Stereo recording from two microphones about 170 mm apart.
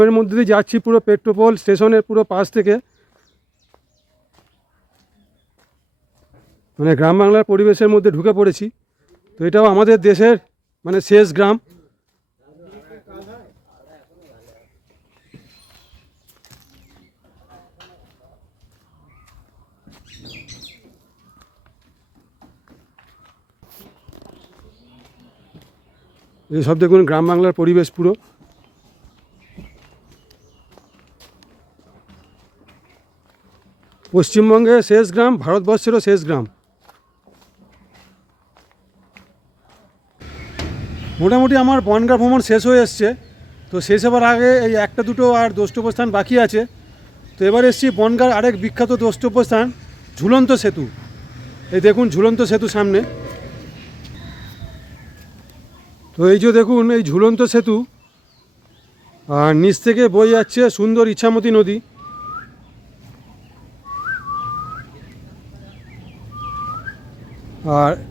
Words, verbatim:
এর মধ্যে দিয়ে যাচ্ছি পুরো পেট্রোপোল স্টেশনের পুরো পাশ থেকে। মানে গ্রাম বাংলার পরিবেশের মধ্যে ঢুকে পড়েছি। তো এটাও আমাদের দেশের মানে শেষ গ্রাম। এই সব দেখুন গ্রাম বাংলার পরিবেশ পুরো। পশ্চিমবঙ্গের শেষ গ্রাম, ভারতবর্ষেরও শেষ গ্রাম। মোটামুটি আমার বনগাঁ ভ্রমণ শেষ হয়ে এসছে। তো শেষ হবার আগে এই একটা দুটো আর দ্রষ্টব্যস্থান বাকি আছে। তো এবার এসছি বনগাঁর আরেক বিখ্যাত দ্রষ্টব্যস্থান ঝুলন্ত সেতু। এই দেখুন ঝুলন্ত সেতু সামনে। তো এই যে দেখুন এই ঝুলন্ত সেতু, আর নিচ থেকে বয়ে যাচ্ছে সুন্দর ইছামতি নদী। আর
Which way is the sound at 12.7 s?
75° right (ahead or behind).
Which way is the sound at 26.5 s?
Centre (ahead or behind).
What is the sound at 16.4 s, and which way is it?
Music, 15° right (ahead or behind).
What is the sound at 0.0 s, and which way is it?
Speech, 10° right (ahead or behind).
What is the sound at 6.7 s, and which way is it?
Speech, 10° right (ahead or behind).